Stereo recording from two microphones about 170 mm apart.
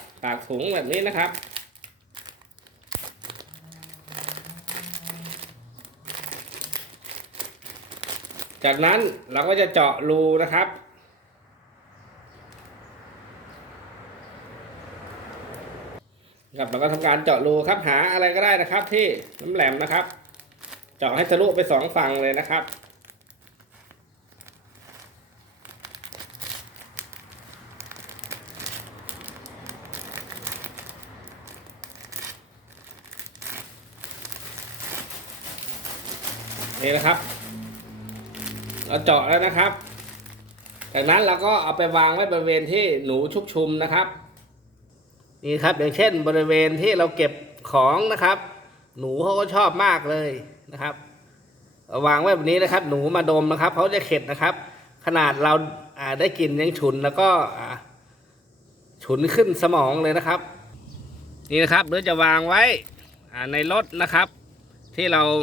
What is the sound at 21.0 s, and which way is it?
Speech, 40° right (ahead or behind).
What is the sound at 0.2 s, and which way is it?
Speech, 45° right (ahead or behind).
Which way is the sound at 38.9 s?
40° right (ahead or behind).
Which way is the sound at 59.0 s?
Centre (ahead or behind).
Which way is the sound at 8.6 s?
40° right (ahead or behind).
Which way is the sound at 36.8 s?
35° right (ahead or behind).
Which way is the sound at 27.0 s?
15° right (ahead or behind).